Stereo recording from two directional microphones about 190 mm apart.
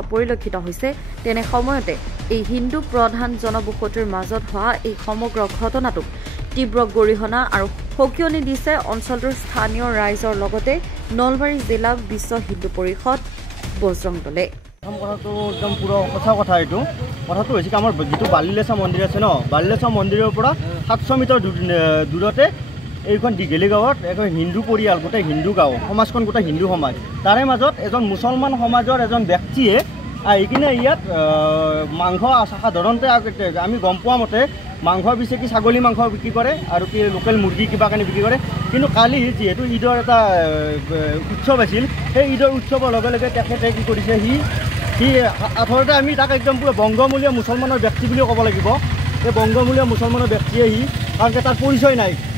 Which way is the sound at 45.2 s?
20° left (ahead or behind).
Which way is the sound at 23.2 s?
20° left (ahead or behind).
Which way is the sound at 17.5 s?
25° left (ahead or behind).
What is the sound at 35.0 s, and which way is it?
Speech, 25° left (ahead or behind).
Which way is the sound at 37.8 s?
30° left (ahead or behind).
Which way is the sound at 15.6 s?
25° left (ahead or behind).